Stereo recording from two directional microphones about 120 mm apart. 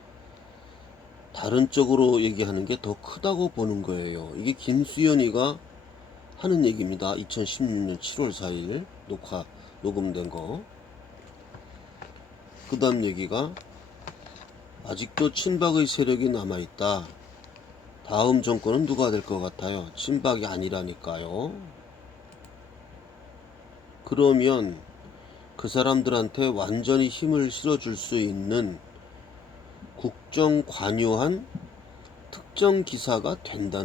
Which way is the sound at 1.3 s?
45° left (ahead or behind).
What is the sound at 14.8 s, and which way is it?
A man's voice, 45° left (ahead or behind).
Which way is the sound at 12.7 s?
40° left (ahead or behind).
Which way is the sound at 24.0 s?
45° left (ahead or behind).